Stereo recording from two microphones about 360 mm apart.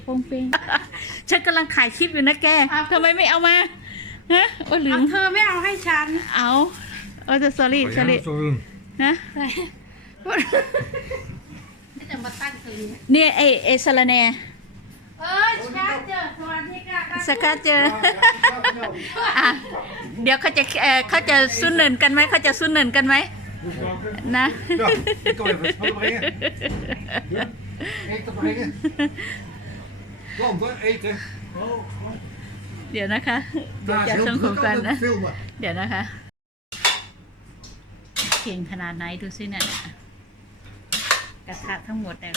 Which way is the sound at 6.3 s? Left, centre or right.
Centre.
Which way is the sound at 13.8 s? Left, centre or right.
Centre.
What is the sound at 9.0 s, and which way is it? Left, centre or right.
A woman's voice, centre.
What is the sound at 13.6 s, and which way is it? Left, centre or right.
A woman's voice, left.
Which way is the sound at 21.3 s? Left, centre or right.
Centre.